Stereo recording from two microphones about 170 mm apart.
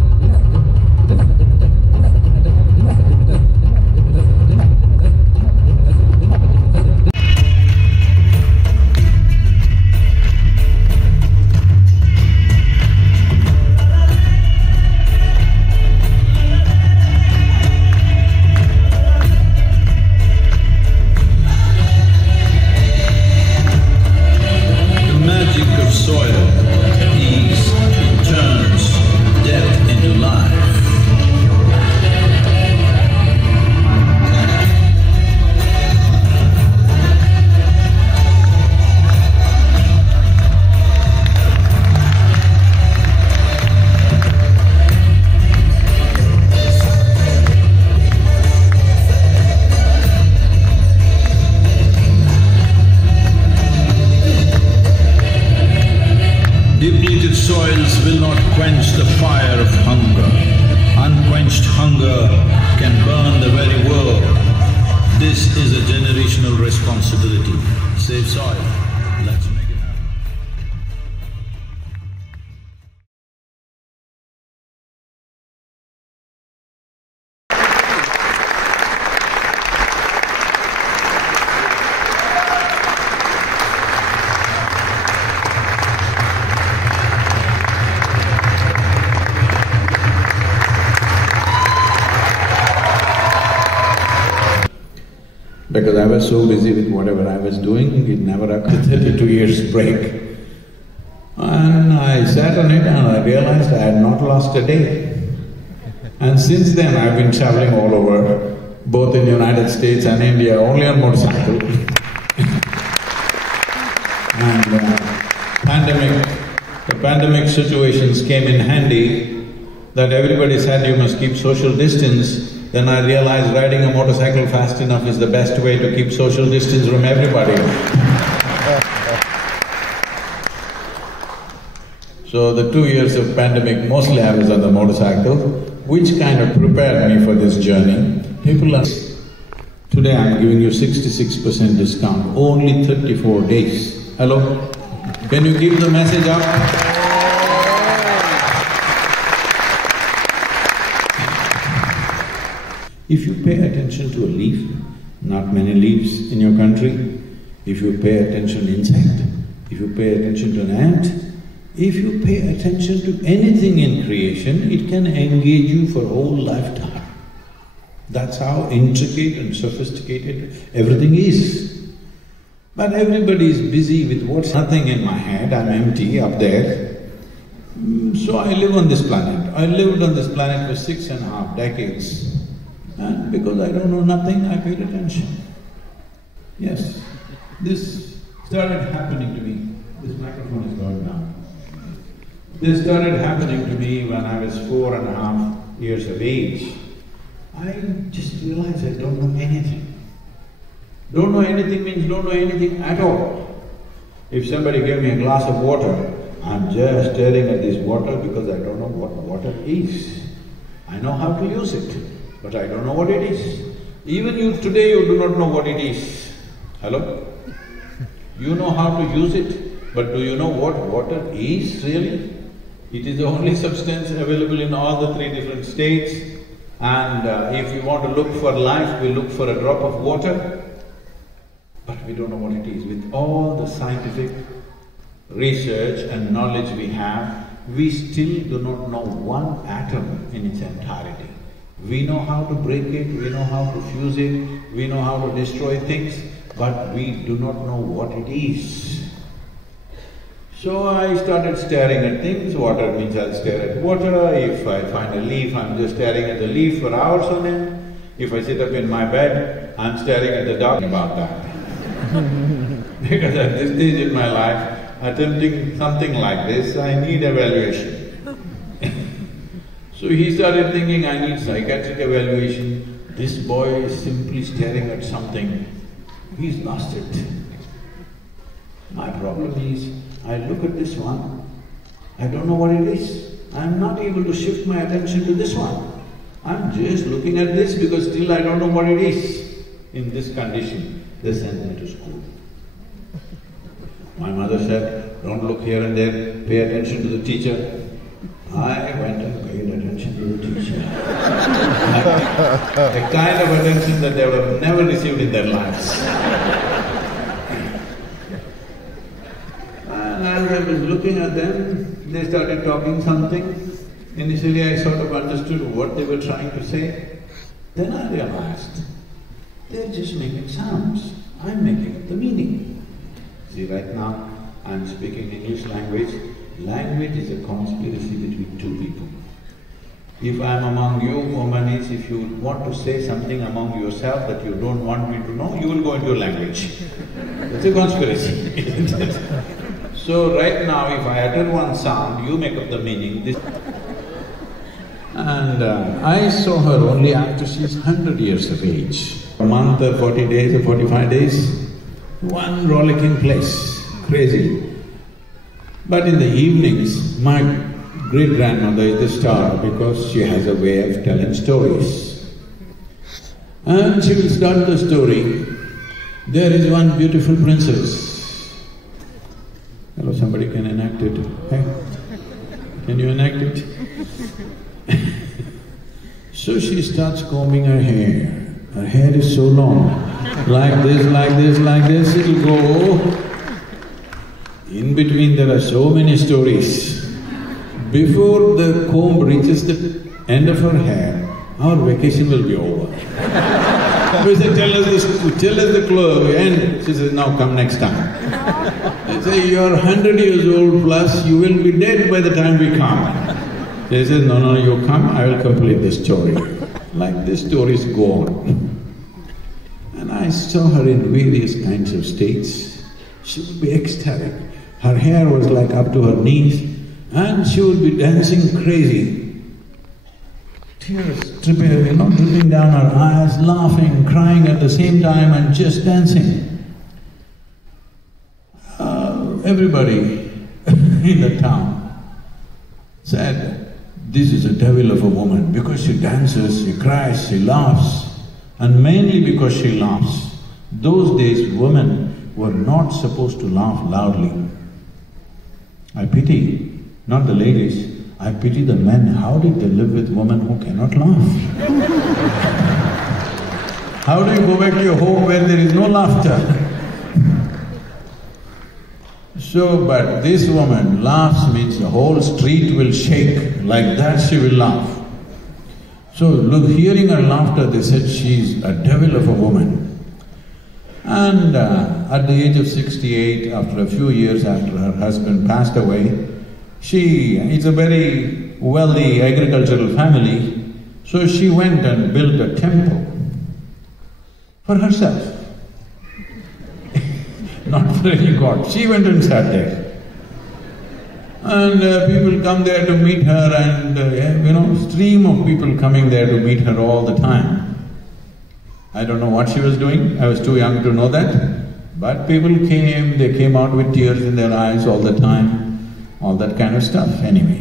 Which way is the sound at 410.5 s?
45° left (ahead or behind).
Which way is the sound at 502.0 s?
45° left (ahead or behind).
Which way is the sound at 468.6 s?
40° left (ahead or behind).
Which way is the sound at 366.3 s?
40° left (ahead or behind).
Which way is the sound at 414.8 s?
45° left (ahead or behind).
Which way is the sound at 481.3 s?
40° left (ahead or behind).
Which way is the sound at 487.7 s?
40° left (ahead or behind).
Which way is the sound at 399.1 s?
40° left (ahead or behind).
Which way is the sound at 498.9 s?
45° left (ahead or behind).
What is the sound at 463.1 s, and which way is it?
A man's voice, 45° left (ahead or behind).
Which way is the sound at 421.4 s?
60° left (ahead or behind).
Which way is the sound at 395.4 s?
40° left (ahead or behind).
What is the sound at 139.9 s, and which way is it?
A man's voice, 35° left (ahead or behind).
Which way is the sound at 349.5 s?
45° left (ahead or behind).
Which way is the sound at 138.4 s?
40° left (ahead or behind).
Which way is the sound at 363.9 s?
40° left (ahead or behind).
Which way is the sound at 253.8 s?
40° left (ahead or behind).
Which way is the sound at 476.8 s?
45° left (ahead or behind).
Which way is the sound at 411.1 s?
40° left (ahead or behind).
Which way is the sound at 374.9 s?
45° left (ahead or behind).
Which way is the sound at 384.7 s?
40° left (ahead or behind).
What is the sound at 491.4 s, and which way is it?
A man's voice, 40° left (ahead or behind).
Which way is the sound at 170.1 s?
45° left (ahead or behind).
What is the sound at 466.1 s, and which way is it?
A man's voice, 40° left (ahead or behind).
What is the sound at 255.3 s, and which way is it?
A man's voice, 40° left (ahead or behind).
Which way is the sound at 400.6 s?
45° left (ahead or behind).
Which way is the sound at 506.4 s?
45° left (ahead or behind).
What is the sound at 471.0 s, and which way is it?
A man's voice, 40° left (ahead or behind).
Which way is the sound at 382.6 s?
Centre (ahead or behind).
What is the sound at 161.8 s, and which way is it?
Music, 45° left (ahead or behind).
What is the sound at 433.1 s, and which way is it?
A man's voice, 40° left (ahead or behind).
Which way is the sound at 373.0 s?
40° left (ahead or behind).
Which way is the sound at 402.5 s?
40° left (ahead or behind).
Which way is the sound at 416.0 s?
45° left (ahead or behind).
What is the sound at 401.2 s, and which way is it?
A man's voice, 40° left (ahead or behind).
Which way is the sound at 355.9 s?
45° left (ahead or behind).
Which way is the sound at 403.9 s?
40° left (ahead or behind).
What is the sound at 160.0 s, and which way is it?
A man's voice, 45° left (ahead or behind).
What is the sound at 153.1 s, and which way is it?
A man's voice, 40° left (ahead or behind).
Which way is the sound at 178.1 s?
40° left (ahead or behind).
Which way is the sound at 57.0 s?
Centre (ahead or behind).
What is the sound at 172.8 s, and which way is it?
Music, 45° left (ahead or behind).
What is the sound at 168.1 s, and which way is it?
A man's voice, 45° left (ahead or behind).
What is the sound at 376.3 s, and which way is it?
A man's voice, 40° left (ahead or behind).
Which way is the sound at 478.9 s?
45° left (ahead or behind).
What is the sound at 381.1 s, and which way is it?
A man's voice, 40° left (ahead or behind).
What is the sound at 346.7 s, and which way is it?
A man's voice, 20° left (ahead or behind).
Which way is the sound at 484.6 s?
40° left (ahead or behind).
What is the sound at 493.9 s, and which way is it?
A man's voice, 40° left (ahead or behind).